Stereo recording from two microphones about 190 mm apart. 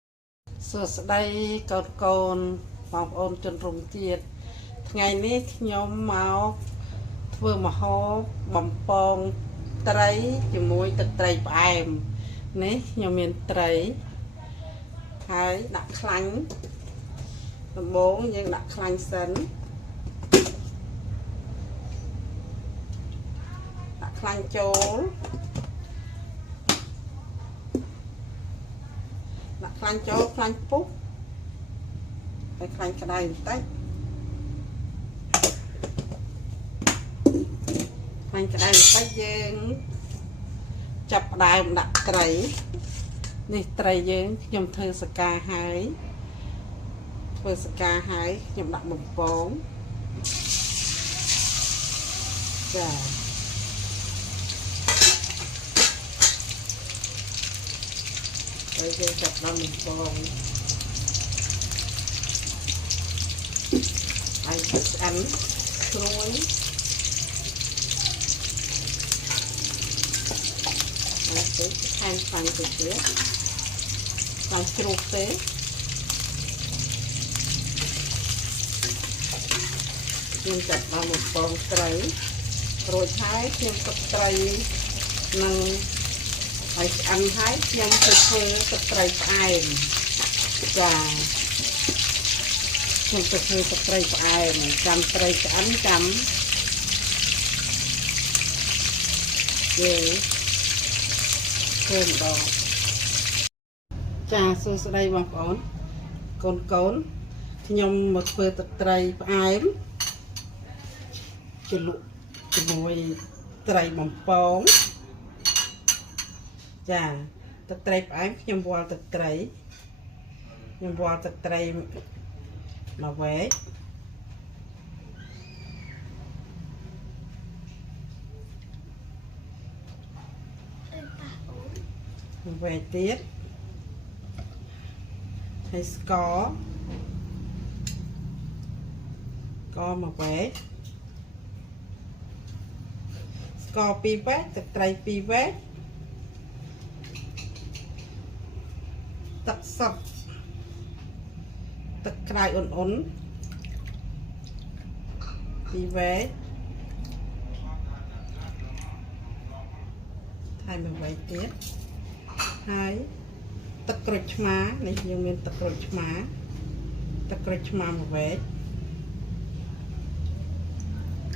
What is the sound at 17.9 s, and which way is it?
Speech, 25° left (ahead or behind).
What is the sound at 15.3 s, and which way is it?
Speech, 25° left (ahead or behind).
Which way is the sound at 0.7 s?
25° left (ahead or behind).